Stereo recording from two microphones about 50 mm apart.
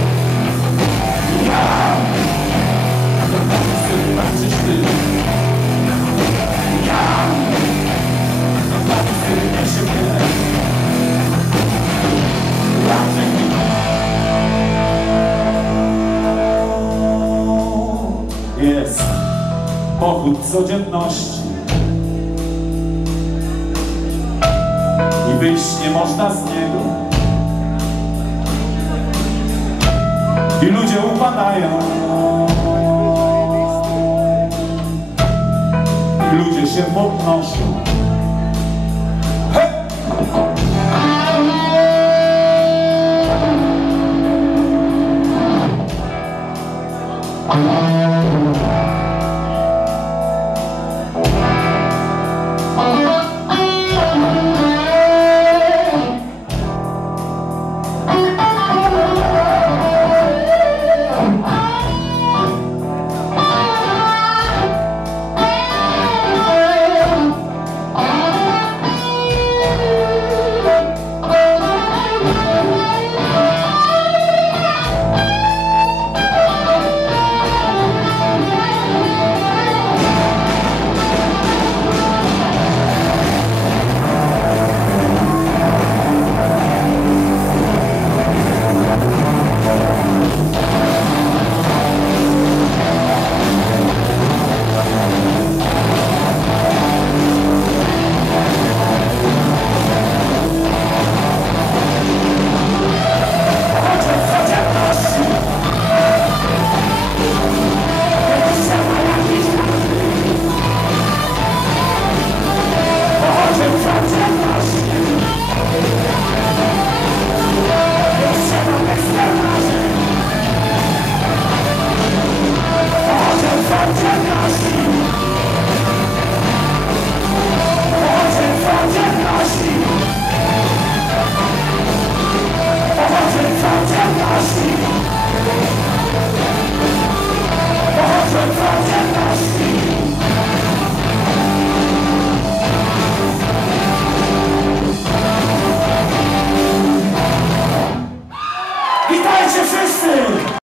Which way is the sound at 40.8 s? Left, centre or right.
Centre.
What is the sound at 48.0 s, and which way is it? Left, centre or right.
Music, centre.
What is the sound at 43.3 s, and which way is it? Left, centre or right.
Music, centre.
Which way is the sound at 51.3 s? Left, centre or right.
Centre.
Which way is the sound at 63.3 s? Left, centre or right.
Centre.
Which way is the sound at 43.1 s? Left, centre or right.
Centre.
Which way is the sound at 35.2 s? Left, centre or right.
Centre.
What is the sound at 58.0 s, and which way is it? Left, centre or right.
Music, centre.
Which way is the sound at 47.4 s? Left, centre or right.
Centre.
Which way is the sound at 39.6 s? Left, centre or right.
Centre.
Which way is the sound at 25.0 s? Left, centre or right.
Centre.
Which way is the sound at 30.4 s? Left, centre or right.
Centre.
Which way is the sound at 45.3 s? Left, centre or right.
Centre.